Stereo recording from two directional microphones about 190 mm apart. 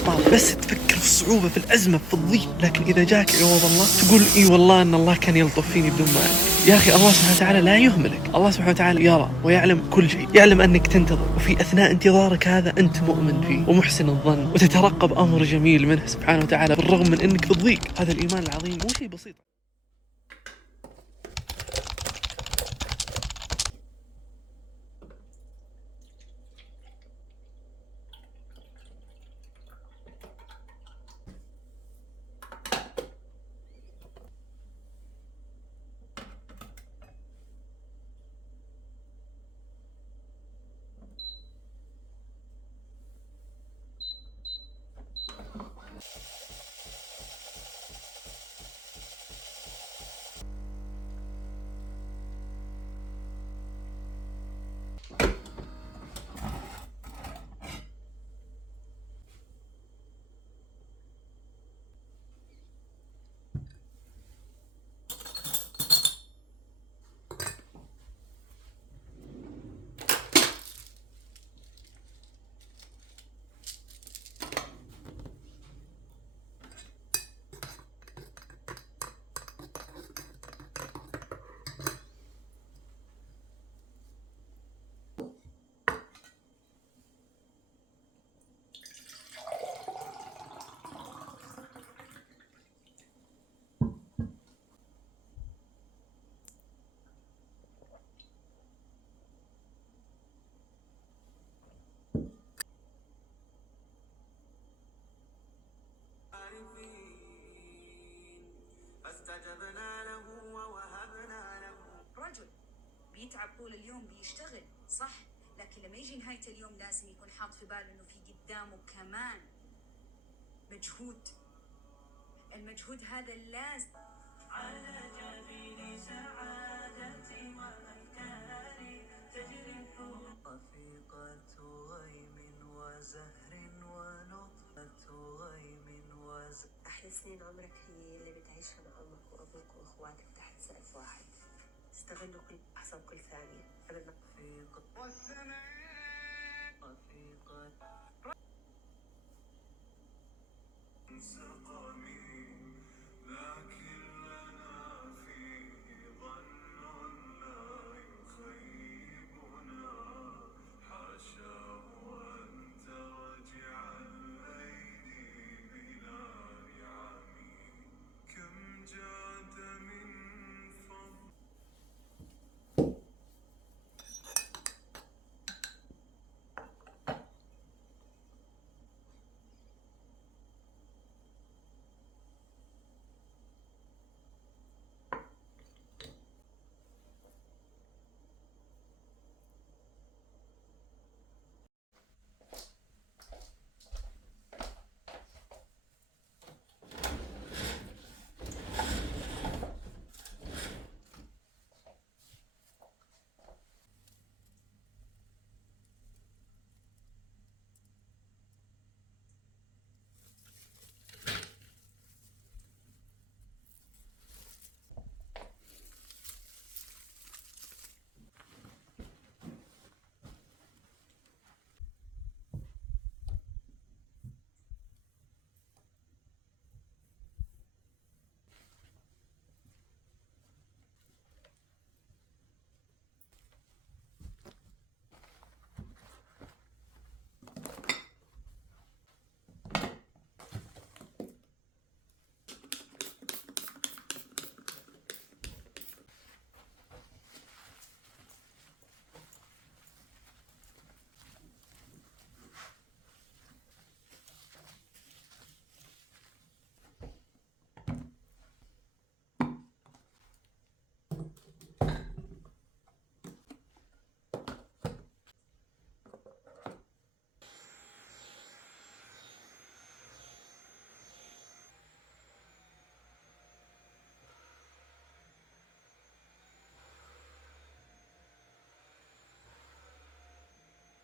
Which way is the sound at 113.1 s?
10° left (ahead or behind).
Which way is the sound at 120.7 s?
10° left (ahead or behind).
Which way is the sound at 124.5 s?
10° left (ahead or behind).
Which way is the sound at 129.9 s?
15° left (ahead or behind).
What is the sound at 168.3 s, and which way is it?
Music, 15° left (ahead or behind).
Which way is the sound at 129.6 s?
25° left (ahead or behind).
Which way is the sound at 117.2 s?
10° left (ahead or behind).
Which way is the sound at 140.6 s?
10° left (ahead or behind).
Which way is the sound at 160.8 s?
15° left (ahead or behind).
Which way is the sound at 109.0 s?
10° left (ahead or behind).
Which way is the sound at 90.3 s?
Centre (ahead or behind).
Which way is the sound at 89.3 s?
Centre (ahead or behind).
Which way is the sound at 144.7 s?
10° left (ahead or behind).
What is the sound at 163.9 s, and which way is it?
Music, 15° left (ahead or behind).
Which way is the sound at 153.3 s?
10° left (ahead or behind).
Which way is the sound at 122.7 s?
10° left (ahead or behind).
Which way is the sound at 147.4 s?
10° left (ahead or behind).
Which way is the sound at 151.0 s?
10° left (ahead or behind).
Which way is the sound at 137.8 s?
10° left (ahead or behind).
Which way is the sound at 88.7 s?
Centre (ahead or behind).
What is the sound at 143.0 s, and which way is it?
A woman's voice, 10° left (ahead or behind).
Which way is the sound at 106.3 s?
15° left (ahead or behind).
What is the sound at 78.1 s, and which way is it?
Cutlery, 15° right (ahead or behind).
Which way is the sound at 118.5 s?
10° left (ahead or behind).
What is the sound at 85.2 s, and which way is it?
Music, centre (ahead or behind).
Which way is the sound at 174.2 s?
10° right (ahead or behind).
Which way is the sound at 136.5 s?
10° left (ahead or behind).